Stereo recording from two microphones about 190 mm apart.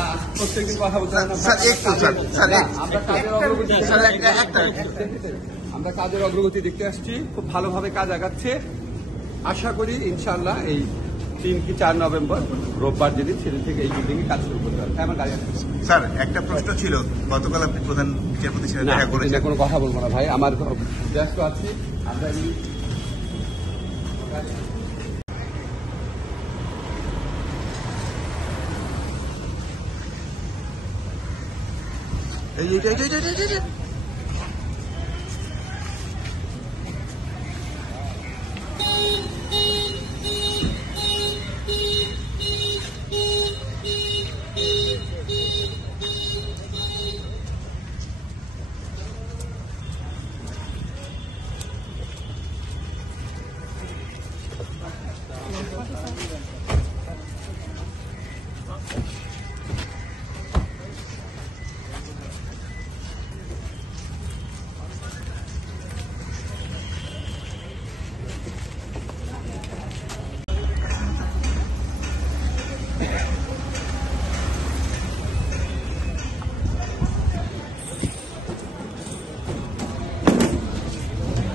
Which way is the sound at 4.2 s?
30° right (ahead or behind).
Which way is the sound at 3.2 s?
Centre (ahead or behind).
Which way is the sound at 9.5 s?
15° right (ahead or behind).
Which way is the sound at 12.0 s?
10° right (ahead or behind).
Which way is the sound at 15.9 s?
Centre (ahead or behind).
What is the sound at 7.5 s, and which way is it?
Speech, 5° right (ahead or behind).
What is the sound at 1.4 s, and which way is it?
A man's voice, 15° right (ahead or behind).